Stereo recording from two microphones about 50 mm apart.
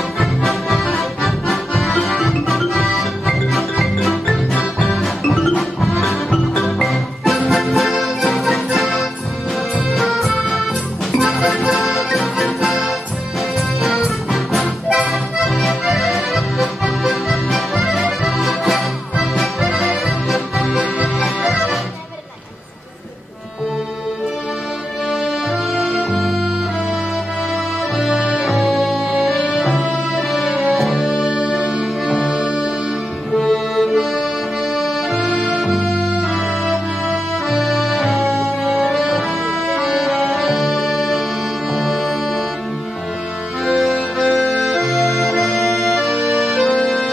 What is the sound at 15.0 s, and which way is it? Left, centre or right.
Accordion, centre.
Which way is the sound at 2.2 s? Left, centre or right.
Centre.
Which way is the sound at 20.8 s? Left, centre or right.
Right.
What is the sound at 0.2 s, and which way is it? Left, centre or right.
Music, centre.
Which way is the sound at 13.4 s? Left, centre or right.
Centre.